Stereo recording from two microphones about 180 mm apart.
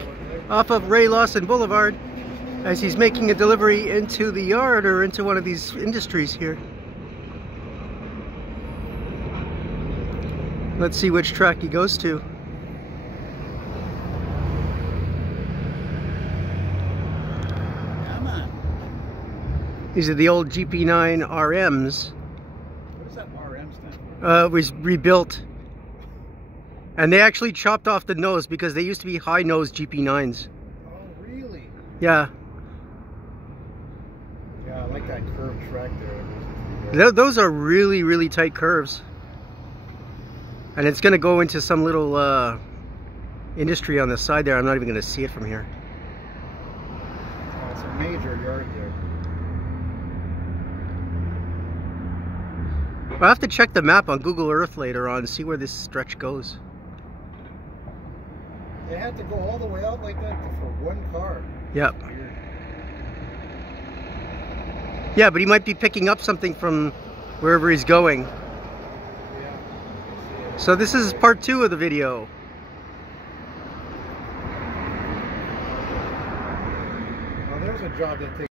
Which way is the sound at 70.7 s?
5° right (ahead or behind).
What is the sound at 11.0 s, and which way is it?
Speech, 10° right (ahead or behind).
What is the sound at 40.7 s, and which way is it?
Speech, 10° right (ahead or behind).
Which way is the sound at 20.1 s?
15° right (ahead or behind).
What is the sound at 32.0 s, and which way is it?
Speech, 10° right (ahead or behind).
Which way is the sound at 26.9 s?
5° right (ahead or behind).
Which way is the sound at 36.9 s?
10° right (ahead or behind).